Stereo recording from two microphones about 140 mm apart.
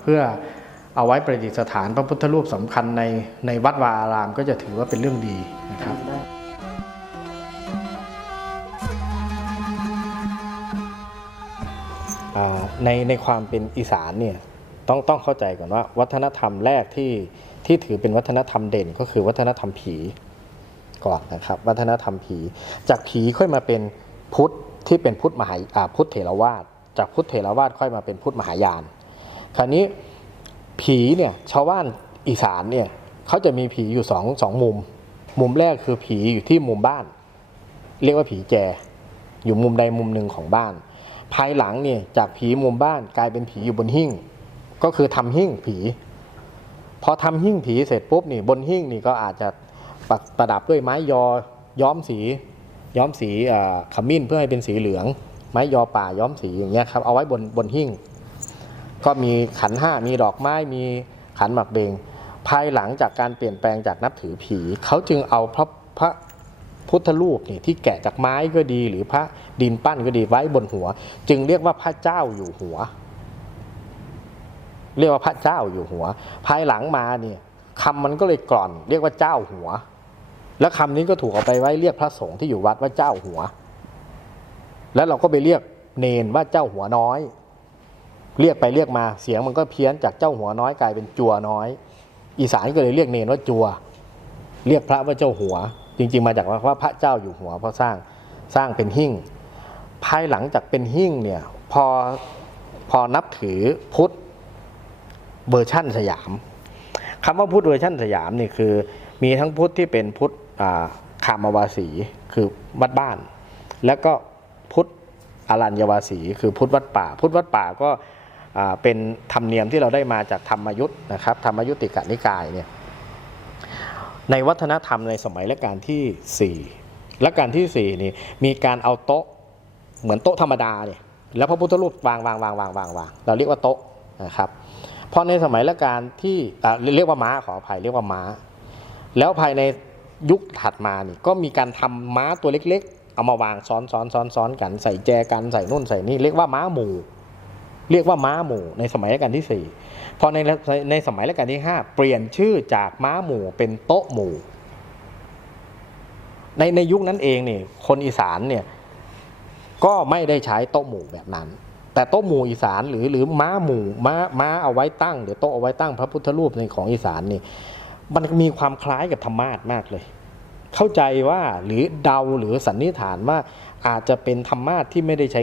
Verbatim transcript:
เพื่อเอาไว้ประดิษฐานพระพุทธรูปสำคัญในในวัดวาอารามก็จะถือว่าเป็นเรื่องดีนะครับในในความเป็นอีสานเนี่ยต้องต้องเข้าใจก่อนว่าวัฒนธรรมแรกที่ที่ถือเป็นวัฒนธรรมเด่นก็คือวัฒนธรรมผีก่อนนะครับวัฒนธรรมผีจากผีค่อยมาเป็นพุทธที่เป็นพุทธมหาอ่าพุทธเถรวาทจากพุทธเถรวาทค่อยมาเป็นพุทธมหายานคราวนี้ผีเนี่ยชาวบ้านอีสานเนี่ยเขาจะมีผีอยู่สองสองมุมมุมแรกคือผีอยู่ที่มุมบ้านเรียกว่าผีแจอยู่มุมใดมุมหนึ่งของบ้านภายหลังเนี่ยจากผีมุมบ้านกลายเป็นผีอยู่บนหิ้งก็คือทำหิ้งผีพอทำหิ้งผีเสร็จปุ๊บนี่บนหิ้งนี่ก็อาจจะประดับด้วยไม้ยอย้อมสีย้อมสีขมิ้นเพื่อให้เป็นสีเหลืองไม้ยอป่าย้อมสีอย่างเงี้ยครับเอาไว้บนบนหิ้งก็มีขันห้ามีดอกไม้มีขันหมากเบงภายหลังจากการเปลี่ยนแปลงจากนับถือผีเขาจึงเอาพระพระพุทธรูปนี่ที่แกะจากไม้ก็ดีหรือพระดินปั้นก็ดีไว้บนหัวจึงเรียกว่าพระเจ้าอยู่หัวเรียกว่าพระเจ้าอยู่หัวภายหลังมาเนี่ยคำมันก็เลยกร่อนเรียกว่าเจ้าหัวแล้วคำนี้ก็ถูกเอาไปไว้เรียกพระสงฆ์ที่อยู่วัดว่าเจ้าหัวแล้วเราก็ไปเรียกเนนว่าเจ้าหัวน้อยเรียกไปเรียกมาเสียงมันก็เพี้ยนจากเจ้าหัวน้อยกลายเป็นจัวน้อยอีสานก็เลยเรียกเนนว่าจัวเรียกพระว่าเจ้าหัวจริงๆมาจากว่าพระเจ้าอยู่หัวเพราะสร้างสร้างเป็นหิ้งภายหลังจากเป็นหิ้งเนี่ยพอพอนับถือพุทธเวอร์ชั่นสยามคำว่าพุทธเวอร์ชั่นสยามนี่คือมีทั้งพุทธที่เป็นพุทธคามวาสีคือวัดบ้านแล้วก็พุทธอรัญญวาสีคือพุทธวัดป่าพุทธวัดป่าก็เป็นธรรมเนียมที่เราได้มาจากธรรมยุทธนะครับธรรมยุติกนิกายเนี่ยในวัฒนธรรมในสมัยรัชกาลที่สี่รัชกาลที่สี่นี่มีการเอาโต๊ะเหมือนโต๊ะธรรมดาเนี่ยแล้วพระพุทธรูปวางวางวางวางวางวางเราเรียกว่าโต๊ะนะครับพอในสมัยรัชกาลที่เรียกว่าม้าขออภัยเรียกว่าม้าแล้วภายในยุคถัดมานี่ก็มีการทำม้าตัวเล็กๆเอามาวางซ้อนซ้อนซ้อนซ้อนกันใส่แจกันใส่นู่นใส่นี่เรียกว่าม้าหมู่เรียกว่าม้าหมู่ในสมัยรัชกาลที่สี่พอในในสมัยรัชกาลที่ห้าเปลี่ยนชื่อจากม้าหมู่เป็นโต๊ะหมู่ในในยุคนั้นเองนี่คนอีสานเนี่ยก็ไม่ได้ใช้โต๊ะหมู่แบบนั้นแต่โต๊ะหมู่อีสานหรือหรือม้าหมู่ม้าม้าเอาไว้ตั้งหรือโต๊ะเอาไว้ตั้งพระพุทธรูปในของอีสานนี่มันมีความคล้ายกับธรรมาสน์มากเลยเข้าใจว่าหรือเดาหรือสันนิษฐานว่าอาจจะเป็นธรรมาสน์ที่ไม่ได้ใช้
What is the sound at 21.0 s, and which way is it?
Speech, 35° left (ahead or behind).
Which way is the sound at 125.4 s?
60° left (ahead or behind).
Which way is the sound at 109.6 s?
55° left (ahead or behind).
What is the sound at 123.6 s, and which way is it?
A man's voice, 30° left (ahead or behind).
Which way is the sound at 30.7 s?
40° left (ahead or behind).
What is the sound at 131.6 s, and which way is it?
A man's voice, 35° left (ahead or behind).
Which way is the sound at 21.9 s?
30° left (ahead or behind).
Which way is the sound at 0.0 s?
Centre (ahead or behind).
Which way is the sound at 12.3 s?
50° left (ahead or behind).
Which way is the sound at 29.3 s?
35° left (ahead or behind).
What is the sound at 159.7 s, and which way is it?
A man's voice, 40° left (ahead or behind).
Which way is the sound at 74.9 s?
40° left (ahead or behind).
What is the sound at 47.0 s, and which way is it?
Speech, 35° left (ahead or behind).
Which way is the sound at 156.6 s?
40° left (ahead or behind).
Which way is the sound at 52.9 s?
60° left (ahead or behind).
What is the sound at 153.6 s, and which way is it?
Speech, 45° left (ahead or behind).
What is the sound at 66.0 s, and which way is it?
A man's voice, 35° left (ahead or behind).